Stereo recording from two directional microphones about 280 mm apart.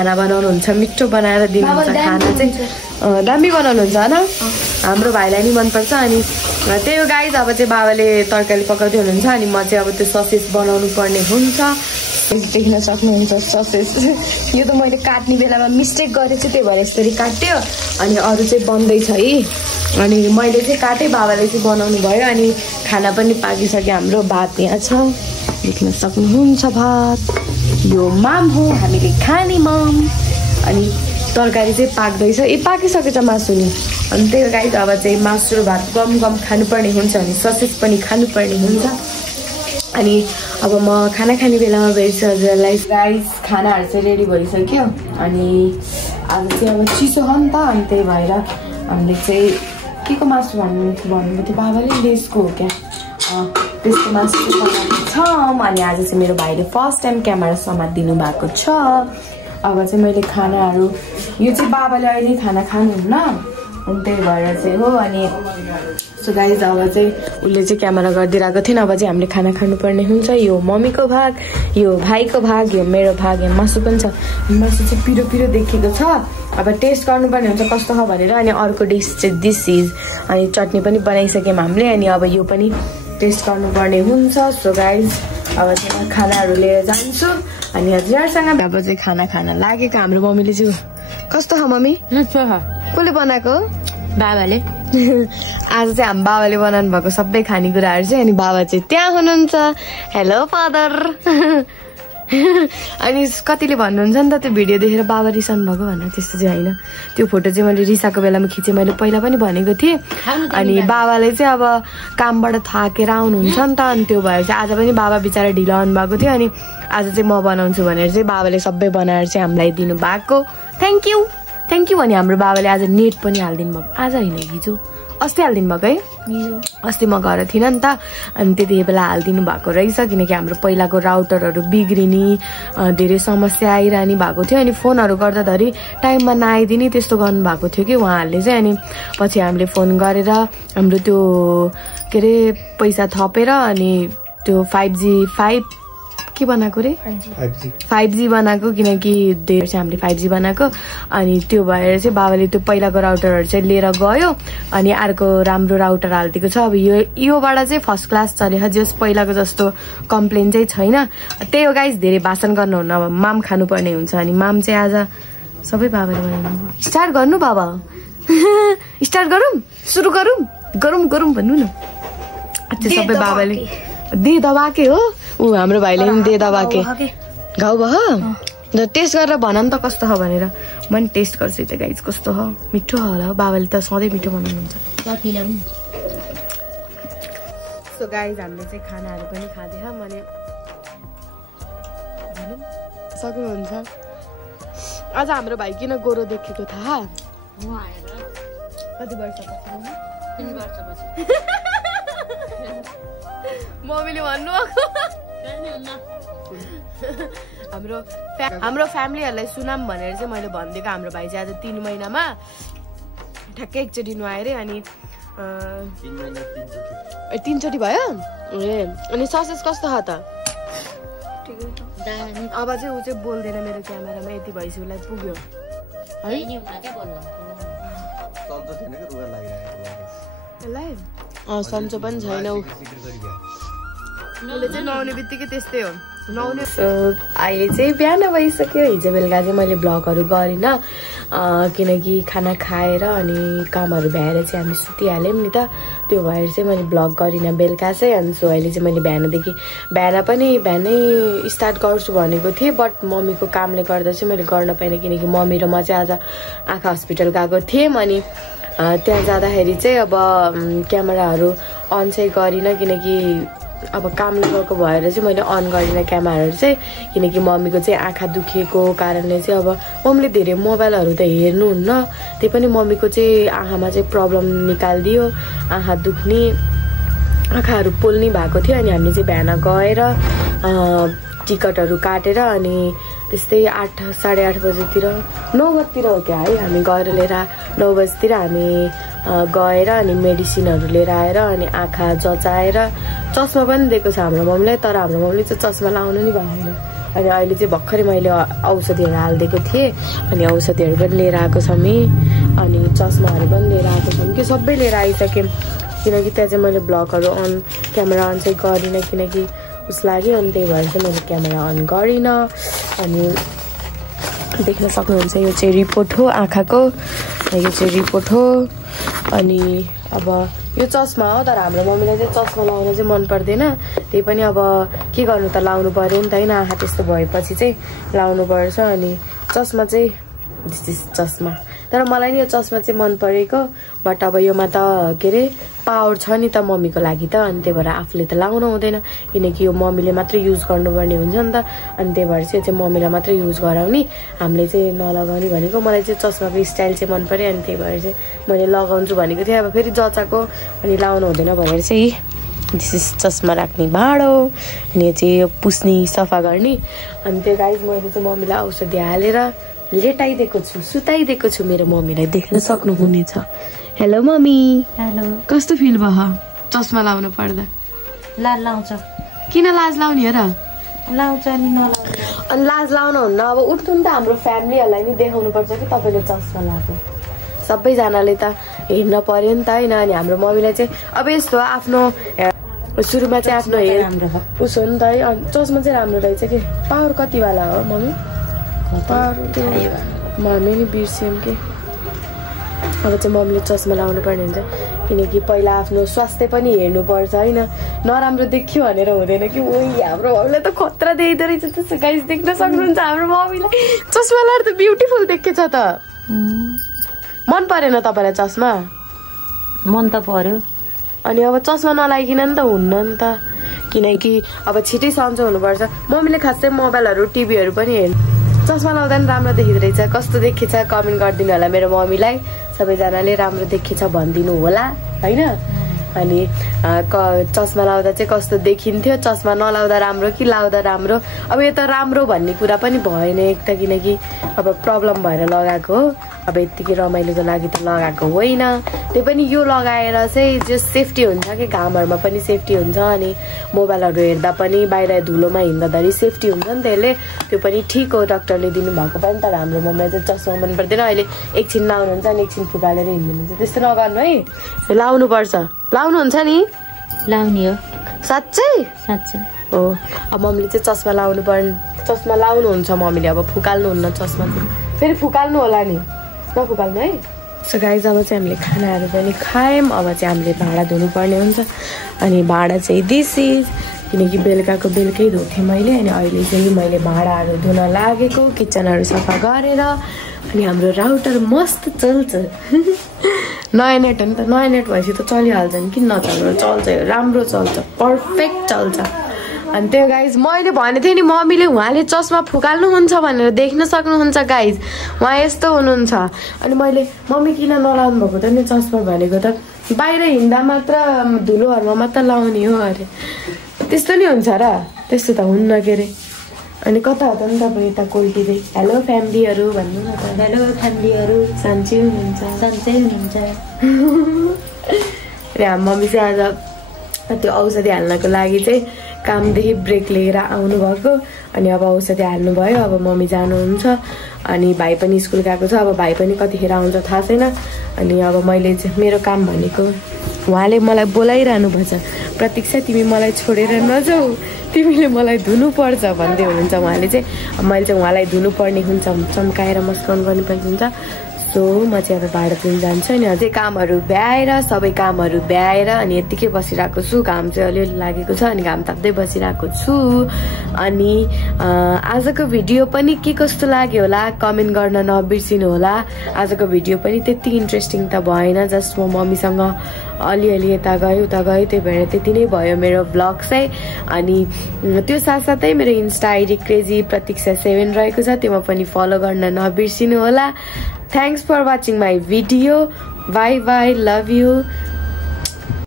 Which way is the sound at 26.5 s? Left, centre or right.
Centre.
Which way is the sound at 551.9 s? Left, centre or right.
Centre.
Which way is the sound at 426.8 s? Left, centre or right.
Centre.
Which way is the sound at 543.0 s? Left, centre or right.
Centre.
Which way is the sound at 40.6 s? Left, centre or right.
Centre.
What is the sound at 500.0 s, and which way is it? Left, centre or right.
A woman's voice, centre.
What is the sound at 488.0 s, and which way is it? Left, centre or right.
A woman's voice, centre.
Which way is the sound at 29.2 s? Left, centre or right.
Centre.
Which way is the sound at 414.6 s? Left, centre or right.
Centre.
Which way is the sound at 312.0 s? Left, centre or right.
Centre.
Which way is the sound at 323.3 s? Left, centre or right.
Centre.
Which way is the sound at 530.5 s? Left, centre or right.
Centre.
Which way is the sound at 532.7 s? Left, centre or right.
Centre.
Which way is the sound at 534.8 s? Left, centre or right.
Centre.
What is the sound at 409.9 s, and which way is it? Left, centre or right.
A woman's voice, centre.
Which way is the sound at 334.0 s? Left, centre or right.
Centre.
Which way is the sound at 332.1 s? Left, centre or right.
Centre.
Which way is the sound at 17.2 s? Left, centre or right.
Centre.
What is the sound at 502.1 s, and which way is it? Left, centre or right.
A woman's voice, centre.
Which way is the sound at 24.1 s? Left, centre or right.
Centre.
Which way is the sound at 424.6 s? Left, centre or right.
Centre.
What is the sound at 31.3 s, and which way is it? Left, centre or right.
A woman's voice, centre.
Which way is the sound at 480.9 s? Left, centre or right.
Centre.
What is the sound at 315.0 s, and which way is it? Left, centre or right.
Speech, centre.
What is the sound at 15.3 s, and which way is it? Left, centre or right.
Speech, centre.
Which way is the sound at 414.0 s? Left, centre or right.
Left.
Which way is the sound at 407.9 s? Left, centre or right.
Centre.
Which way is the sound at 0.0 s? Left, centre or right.
Centre.